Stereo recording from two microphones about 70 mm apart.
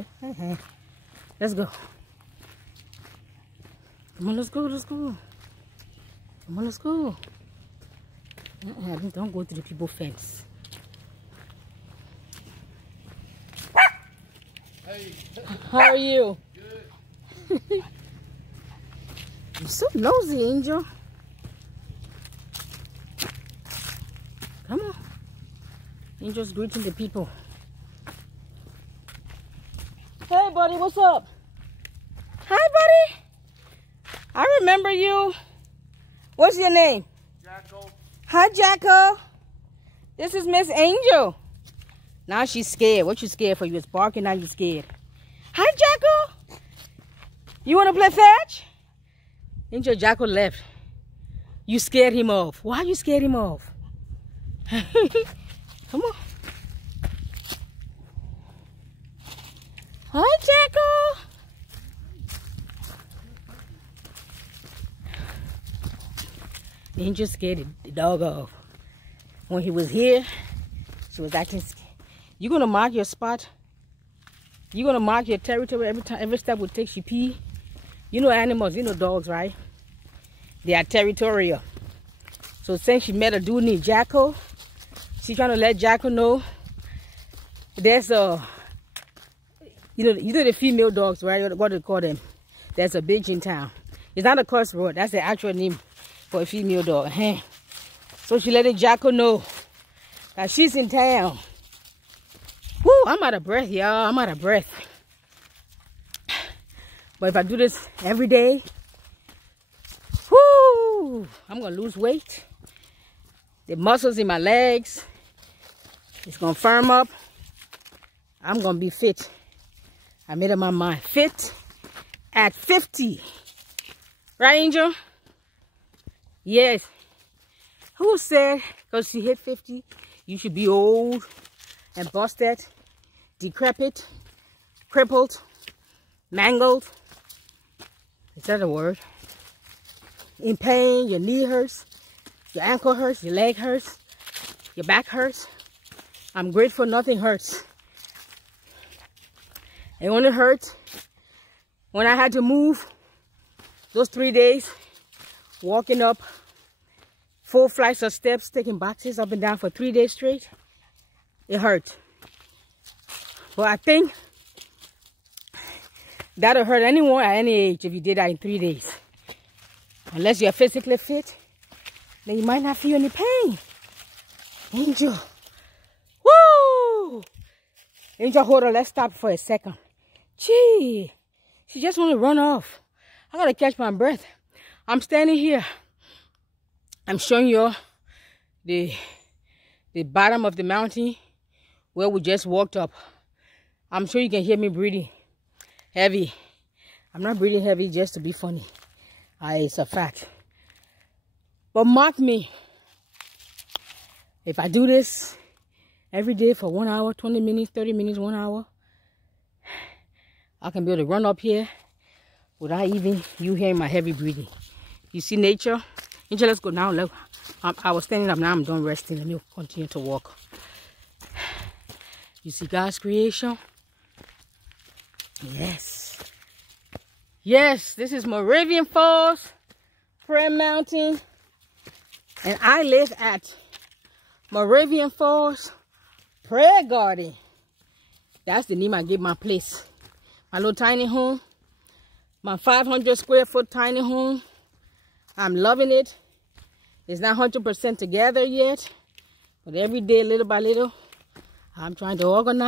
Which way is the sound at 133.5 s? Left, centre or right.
Right.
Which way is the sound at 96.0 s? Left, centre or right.
Right.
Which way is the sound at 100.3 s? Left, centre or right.
Right.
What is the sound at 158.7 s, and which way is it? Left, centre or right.
Speech, right.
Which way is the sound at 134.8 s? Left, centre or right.
Right.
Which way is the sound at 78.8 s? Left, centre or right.
Right.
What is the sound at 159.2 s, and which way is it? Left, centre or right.
Speech, right.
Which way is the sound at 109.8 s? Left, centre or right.
Right.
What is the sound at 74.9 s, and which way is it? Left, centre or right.
Speech, centre.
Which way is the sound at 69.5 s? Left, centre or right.
Right.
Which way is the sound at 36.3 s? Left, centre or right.
Right.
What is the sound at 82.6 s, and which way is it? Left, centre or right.
Speech, right.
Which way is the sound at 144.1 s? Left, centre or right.
Right.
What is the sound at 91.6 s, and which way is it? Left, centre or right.
Speech, right.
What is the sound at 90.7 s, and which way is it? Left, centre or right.
Speech, right.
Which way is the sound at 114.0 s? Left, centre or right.
Centre.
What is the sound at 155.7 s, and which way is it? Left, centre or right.
Speech, right.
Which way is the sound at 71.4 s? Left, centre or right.
Right.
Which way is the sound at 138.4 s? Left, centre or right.
Right.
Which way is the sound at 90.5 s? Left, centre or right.
Right.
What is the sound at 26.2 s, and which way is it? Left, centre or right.
Speech, right.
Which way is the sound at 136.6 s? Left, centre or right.
Right.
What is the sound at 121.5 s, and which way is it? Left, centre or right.
Walk, right.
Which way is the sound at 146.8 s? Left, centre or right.
Right.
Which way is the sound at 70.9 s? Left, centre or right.
Right.